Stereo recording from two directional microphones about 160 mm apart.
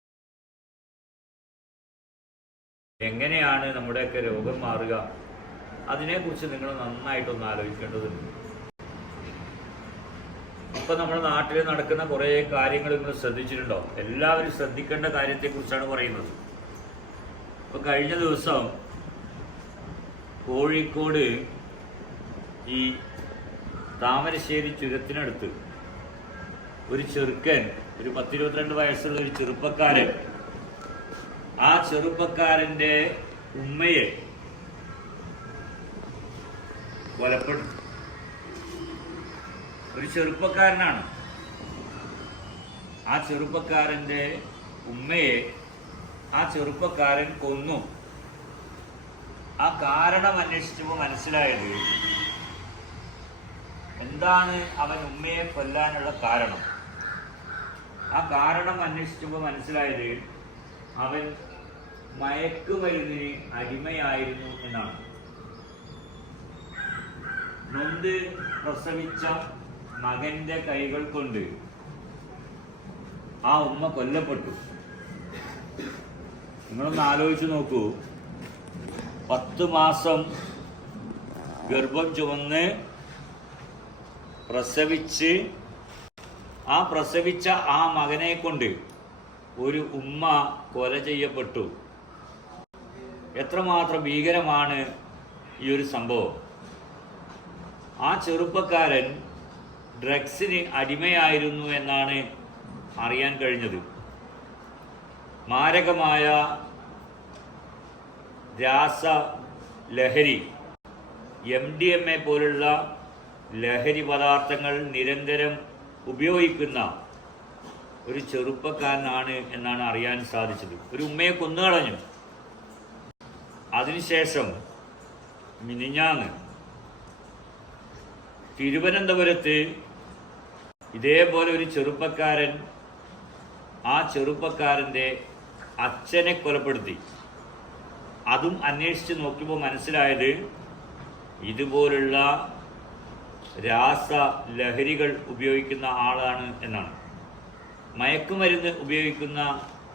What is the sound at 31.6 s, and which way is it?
Speech, 85° right.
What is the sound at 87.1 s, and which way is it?
A man's voice, 10° right (ahead or behind).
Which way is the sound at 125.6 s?
5° right (ahead or behind).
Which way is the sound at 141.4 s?
5° right (ahead or behind).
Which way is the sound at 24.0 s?
20° right (ahead or behind).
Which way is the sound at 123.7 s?
5° right (ahead or behind).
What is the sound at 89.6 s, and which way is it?
A man's voice, 10° right (ahead or behind).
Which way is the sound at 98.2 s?
45° left (ahead or behind).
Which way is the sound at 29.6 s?
50° right (ahead or behind).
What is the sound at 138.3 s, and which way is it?
A man's voice, 5° right (ahead or behind).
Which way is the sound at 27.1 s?
30° right (ahead or behind).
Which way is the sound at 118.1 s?
5° right (ahead or behind).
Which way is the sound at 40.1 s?
90° right.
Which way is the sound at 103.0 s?
5° right (ahead or behind).